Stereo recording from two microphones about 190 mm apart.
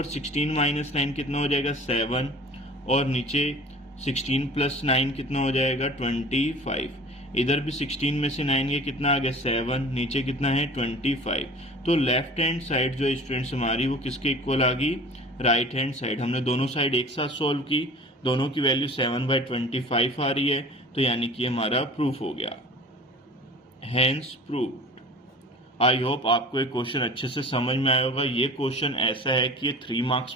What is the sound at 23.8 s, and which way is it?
Speech, 30° left (ahead or behind).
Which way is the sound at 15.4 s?
35° left (ahead or behind).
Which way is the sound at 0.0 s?
35° left (ahead or behind).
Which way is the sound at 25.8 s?
30° left (ahead or behind).